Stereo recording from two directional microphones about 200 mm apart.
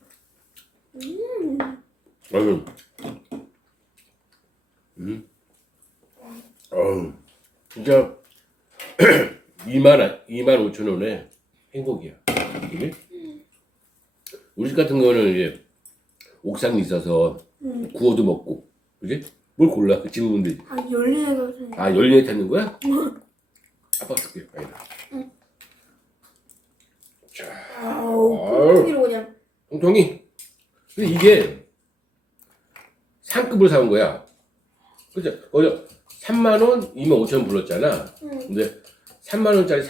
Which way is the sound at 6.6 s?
Centre (ahead or behind).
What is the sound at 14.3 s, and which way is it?
Speech, centre (ahead or behind).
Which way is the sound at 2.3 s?
Centre (ahead or behind).